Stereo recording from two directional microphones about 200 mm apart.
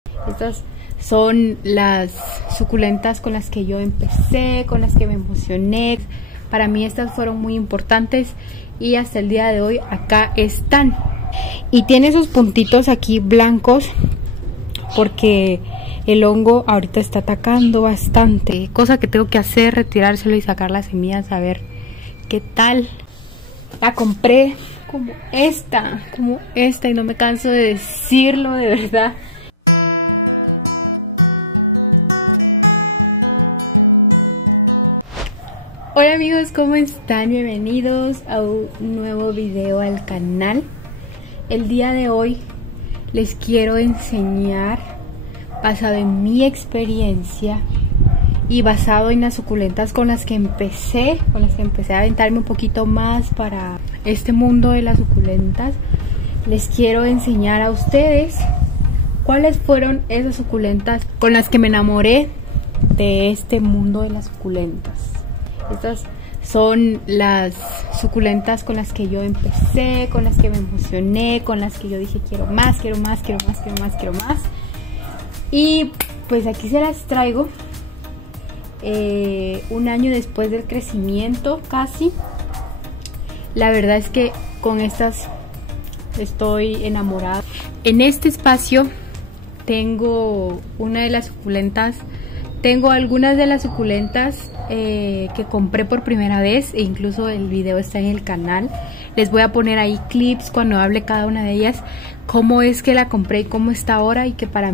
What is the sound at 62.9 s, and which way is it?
A woman's voice, 30° left (ahead or behind).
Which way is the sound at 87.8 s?
55° left (ahead or behind).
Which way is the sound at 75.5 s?
35° left (ahead or behind).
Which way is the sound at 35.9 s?
40° left (ahead or behind).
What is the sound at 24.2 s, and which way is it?
A woman's voice, 35° left (ahead or behind).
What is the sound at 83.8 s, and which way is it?
A woman's voice, 45° left (ahead or behind).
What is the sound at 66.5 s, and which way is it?
Speech, 35° left (ahead or behind).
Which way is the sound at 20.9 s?
40° left (ahead or behind).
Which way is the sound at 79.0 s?
35° left (ahead or behind).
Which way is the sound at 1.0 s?
35° left (ahead or behind).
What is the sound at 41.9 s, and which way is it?
A woman's voice, 40° left (ahead or behind).